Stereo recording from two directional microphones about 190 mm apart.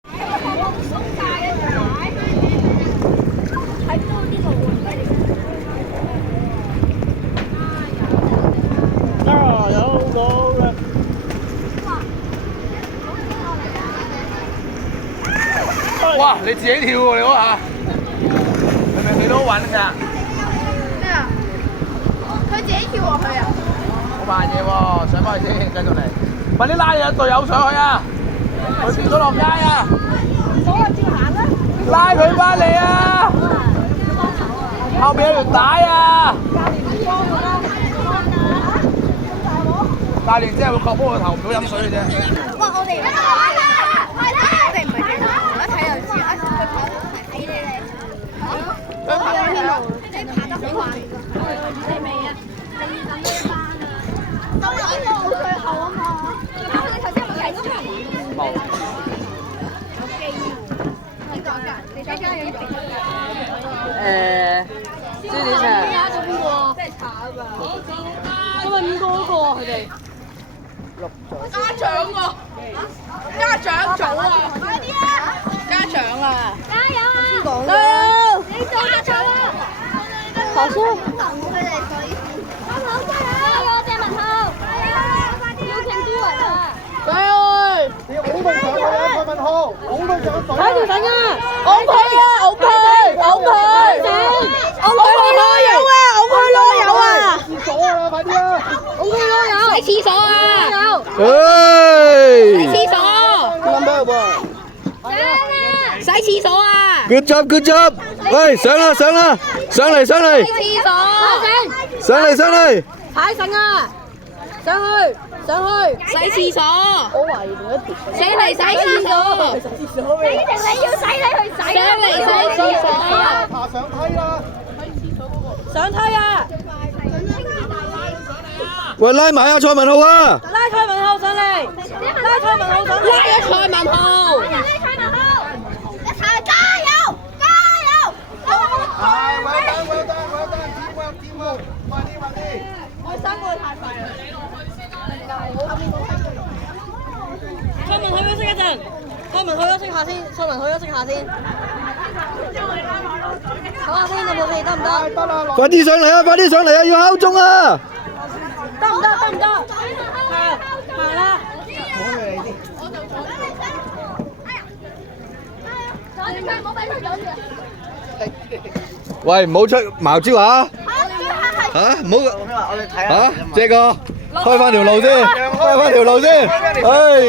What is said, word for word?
哇！你自己跳喎，你嗰下係咪你都揾㗎？咩啊？佢自己跳落去啊？好慢嘢喎，上返去先，繼續嚟。快啲拉你隊友上去啊！佢跌咗落街啊！左啊，照行啦！拉佢返嚟啊！後面有條帶啊！教練真係會確保佢頭唔到飲水嘅啫。哇！我哋係啦，我哋唔係鏡頭，一睇就知啊！佢跑得睇你哋，佢跑喺邊度？你爬得好快，你未啊？仲要等咩班啊？到呢度最後啊嘛！你頭先有冇睇到？冇。有機會。你講㗎？你家家有啲誒，朱子祥。做邊個？真係慘啊！因為五個嗰個佢哋。家長喎，家長組啊，快啲啊！家長啊，加油啊！邊個啊？你做家長啊！何叔，佢哋所以加油加油！鄭文浩，快啲邀請諸位啊！加油！你好動手啊，鄭文浩，好動手啊！睇條繩啊！拱佢啊！拱佢！拱佢！拱佢攞油啊！拱佢攞油啊！廁所啊！快啲啊！拱佢攞油！洗廁所啊！洗廁所，洗廁所啊 ！Good job, good job！ 喂，上啦上啦，上嚟上嚟！洗廁所，上嚟上嚟！踩繩啊！上去上去！洗廁所，我懷疑仲有一條。上嚟洗廁所，洗廁所咩？你要洗你去洗。上嚟洗廁所，爬上梯啦！上梯啊！喂，拉埋阿蔡文浩啊！拉蔡文浩上嚟，拉蔡文浩上嚟，拉阿蔡文浩，拉蔡文浩，一齊加油，加油！係，穩當穩當穩當，天幕天幕，快啲快啲！我三個太快啦，你落去先啦，你就後面冇睇到。蔡文浩休息一陣，蔡文浩休息下先，蔡文浩休息下先。唞下先，有冇氣得唔得？得啦，快啲上嚟啊！快啲上嚟啊！要敲鐘啊！得唔得？得唔得？行行啦！我就坐啦。哎呀！哎呀！唔好俾佢阻住。喂，唔好出茅招啊！嚇！唔好嚇！借個開翻條路先，開翻條路先。唉。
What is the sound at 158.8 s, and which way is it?
Chatter, 20° right (ahead or behind).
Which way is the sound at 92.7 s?
25° right (ahead or behind).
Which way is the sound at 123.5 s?
25° right (ahead or behind).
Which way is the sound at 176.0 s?
20° right (ahead or behind).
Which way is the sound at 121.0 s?
50° left (ahead or behind).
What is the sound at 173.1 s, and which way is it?
Speech, 25° right (ahead or behind).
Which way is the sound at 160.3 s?
25° right (ahead or behind).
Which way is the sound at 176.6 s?
10° right (ahead or behind).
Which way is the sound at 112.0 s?
15° left (ahead or behind).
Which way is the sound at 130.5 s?
30° right (ahead or behind).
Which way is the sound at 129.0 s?
25° left (ahead or behind).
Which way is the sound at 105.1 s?
35° left (ahead or behind).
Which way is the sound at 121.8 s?
35° left (ahead or behind).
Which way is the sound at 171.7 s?
45° right (ahead or behind).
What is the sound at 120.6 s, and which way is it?
A child's voice, 70° left (ahead or behind).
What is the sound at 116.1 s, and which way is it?
A woman's voice, 30° left (ahead or behind).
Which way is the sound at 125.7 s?
30° right (ahead or behind).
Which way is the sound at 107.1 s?
10° left (ahead or behind).